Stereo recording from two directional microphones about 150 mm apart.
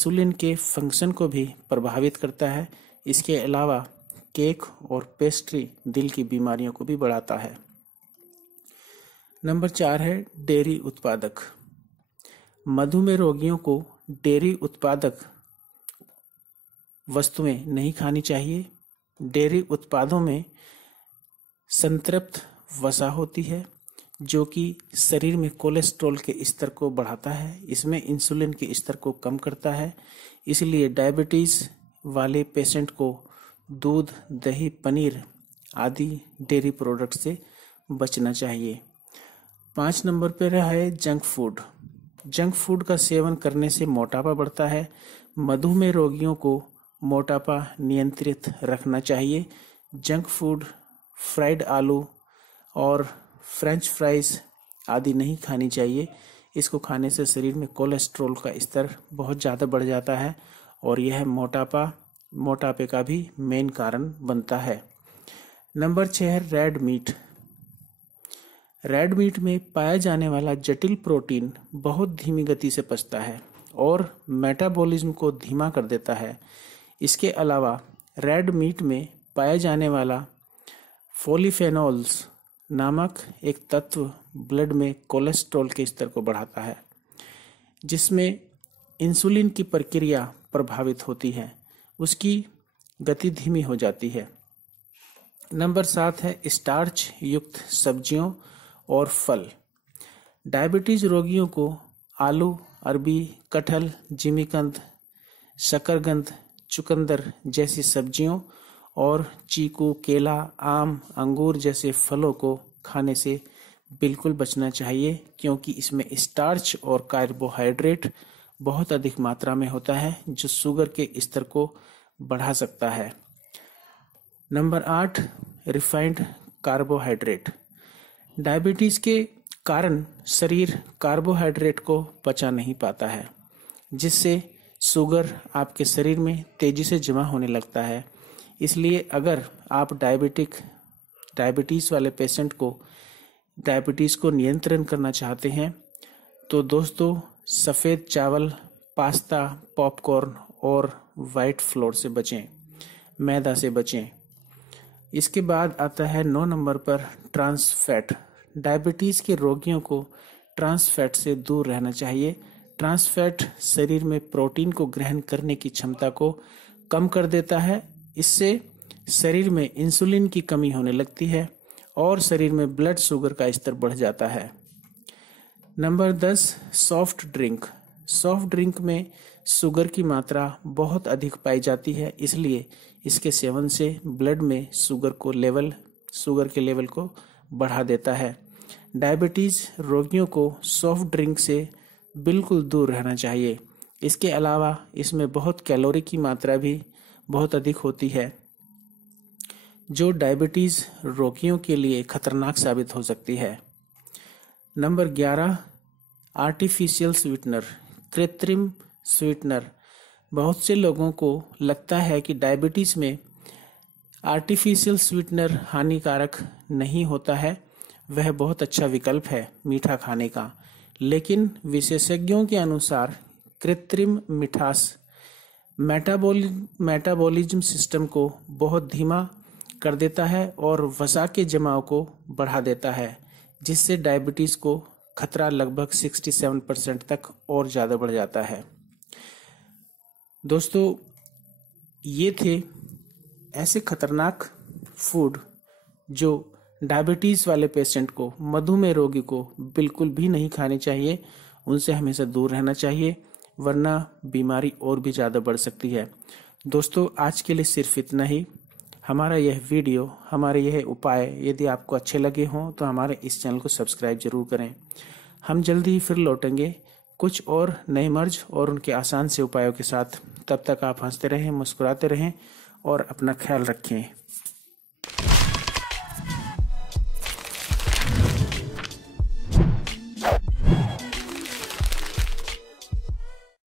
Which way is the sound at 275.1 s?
Centre (ahead or behind).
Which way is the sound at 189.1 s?
30° right (ahead or behind).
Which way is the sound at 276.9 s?
Centre (ahead or behind).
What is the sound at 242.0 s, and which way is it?
Speech, 35° right (ahead or behind).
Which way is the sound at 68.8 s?
30° right (ahead or behind).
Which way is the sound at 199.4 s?
40° right (ahead or behind).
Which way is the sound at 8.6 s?
25° right (ahead or behind).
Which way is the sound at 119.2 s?
40° right (ahead or behind).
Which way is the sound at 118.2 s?
40° right (ahead or behind).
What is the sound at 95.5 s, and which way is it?
Speech, 25° right (ahead or behind).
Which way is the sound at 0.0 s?
40° right (ahead or behind).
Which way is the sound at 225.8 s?
35° right (ahead or behind).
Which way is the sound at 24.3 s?
40° right (ahead or behind).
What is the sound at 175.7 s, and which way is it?
A woman's voice, 30° right (ahead or behind).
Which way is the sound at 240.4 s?
35° right (ahead or behind).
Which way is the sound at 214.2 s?
40° right (ahead or behind).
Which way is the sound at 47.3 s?
35° right (ahead or behind).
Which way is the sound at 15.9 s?
35° right (ahead or behind).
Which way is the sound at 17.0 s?
40° right (ahead or behind).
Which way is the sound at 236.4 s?
35° right (ahead or behind).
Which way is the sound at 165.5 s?
40° right (ahead or behind).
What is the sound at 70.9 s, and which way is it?
Speech, 35° right (ahead or behind).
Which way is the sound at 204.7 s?
30° right (ahead or behind).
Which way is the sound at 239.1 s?
35° right (ahead or behind).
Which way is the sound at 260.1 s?
30° right (ahead or behind).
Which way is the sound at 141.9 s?
35° right (ahead or behind).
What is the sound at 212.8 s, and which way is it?
Speech, 40° right (ahead or behind).